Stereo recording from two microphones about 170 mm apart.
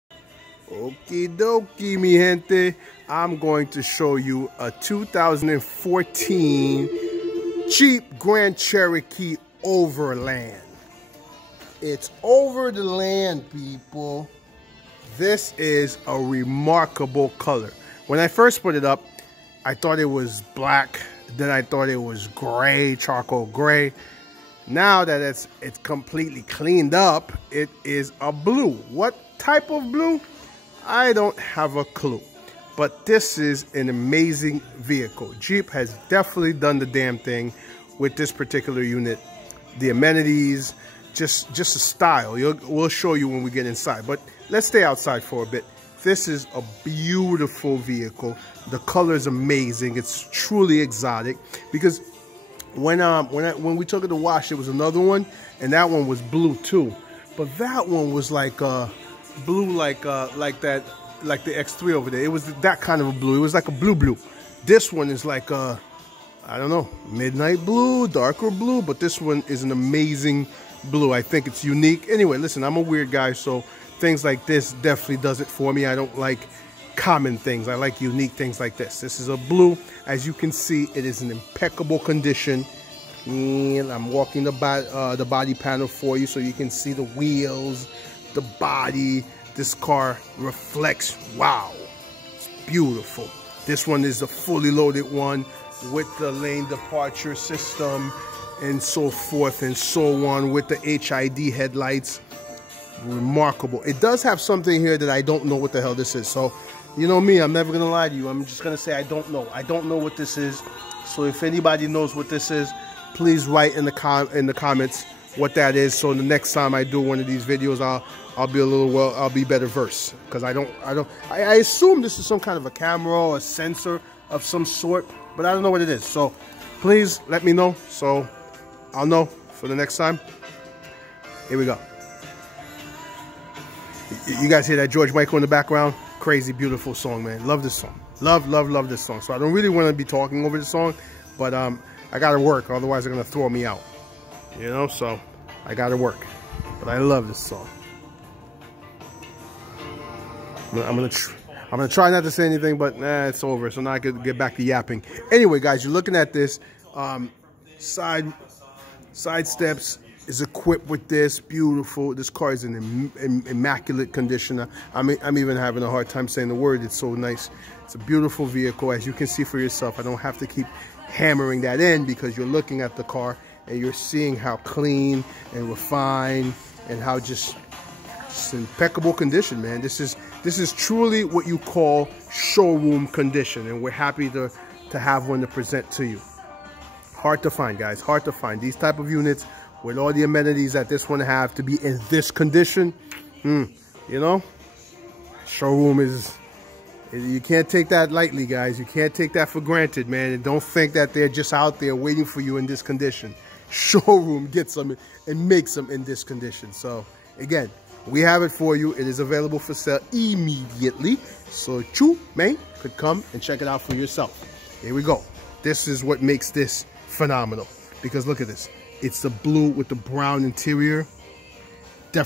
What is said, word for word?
Okie dokie, mi gente. I'm going to show you a two thousand fourteen Jeep Grand Cherokee Overland. It's over the land, people. This is a remarkable color. When I first put it up, I thought it was black. Then I thought it was gray, charcoal gray. Now that it's it's completely cleaned up, it is a blue. What type of blue? I don't have a clue. But this is an amazing vehicle. Jeep has definitely done the damn thing with this particular unit. The amenities, just just a style. You'll, we'll show you when we get inside. But let's stay outside for a bit. This is a beautiful vehicle. The color is amazing. It's truly exotic. Because when um when I, when we took it to wash, there was another one, and that one was blue too. But that one was like uh blue, like uh like that. like the X three over there. It was that kind of a blue. It was like a blue blue. This one is like a, I don't know, midnight blue, darker blue, but this one is an amazing blue. I think it's unique. Anyway, listen, I'm a weird guy, so things like this definitely does it for me. I don't like common things. I like unique things like this. This is a blue. As you can see, it is in impeccable condition. And I'm walking the, bo uh, the body panel for you so you can see the wheels, the body. This car reflects, wow, it's beautiful. This one is a fully loaded one with the lane departure system and so forth and so on, with the H I D headlights. Remarkable. It does have something here that I don't know what the hell this is. So, you know me, I'm never gonna lie to you. I'm just gonna say I don't know. I don't know what this is. So if anybody knows what this is, please write in the com in the comments what that is, so the next time I do one of these videos, I'll I'll be a little well I'll be better versed, because I don't I don't I, I assume this is some kind of a camera or a sensor of some sort, but I don't know what it is. So please let me know so I'll know for the next time. Here we go. You guys hear that George Michael in the background? Crazy beautiful song, man. Love this song. Love love love this song. So I don't really want to be talking over the song, but um I gotta work, otherwise they're gonna throw me out. You know, so I gotta work. But I love this song. I'm gonna, I'm gonna, tr I'm gonna try not to say anything, but nah, it's over. So now I can get back to yapping. Anyway, guys, you're looking at this. Um, side, side steps is equipped with this. Beautiful. This car is in im im immaculate condition. I mean, I'm even having a hard time saying the word. It's so nice. It's a beautiful vehicle, as you can see for yourself. I don't have to keep hammering that in because you're looking at the car and you're seeing how clean and refined and how just, just impeccable condition, man. This is this is truly what you call showroom condition, and we're happy to to have one to present to you. Hard to find, guys. Hard to find these type of units with all the amenities that this one have to be in this condition. Hmm, you know, showroom is. You can't take that lightly, guys. You can't take that for granted, man. And don't think that they're just out there waiting for you in this condition. Showroom gets them and makes them in this condition. So, again, we have it for you. It is available for sale immediately. So, you, man, could come and check it out for yourself. Here we go. This is what makes this phenomenal. Because look at this. It's the blue with the brown interior.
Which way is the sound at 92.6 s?
Centre (ahead or behind).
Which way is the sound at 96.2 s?
Centre (ahead or behind).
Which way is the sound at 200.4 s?
15° left (ahead or behind).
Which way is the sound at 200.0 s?
Centre (ahead or behind).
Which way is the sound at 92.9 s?
15° left (ahead or behind).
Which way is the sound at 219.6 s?
5° left (ahead or behind).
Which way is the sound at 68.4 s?
Centre (ahead or behind).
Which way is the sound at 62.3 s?
15° left (ahead or behind).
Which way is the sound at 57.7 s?
25° left (ahead or behind).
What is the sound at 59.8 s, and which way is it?
A man's voice, centre (ahead or behind).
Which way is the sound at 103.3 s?
5° left (ahead or behind).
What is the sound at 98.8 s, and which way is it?
Speech, 15° left (ahead or behind).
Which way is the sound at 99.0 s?
5° left (ahead or behind).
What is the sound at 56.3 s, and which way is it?
A man's voice, centre (ahead or behind).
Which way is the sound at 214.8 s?
20° left (ahead or behind).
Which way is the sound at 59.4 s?
10° left (ahead or behind).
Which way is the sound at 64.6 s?
5° left (ahead or behind).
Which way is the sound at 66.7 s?
15° left (ahead or behind).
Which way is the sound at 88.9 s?
20° left (ahead or behind).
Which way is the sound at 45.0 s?
10° left (ahead or behind).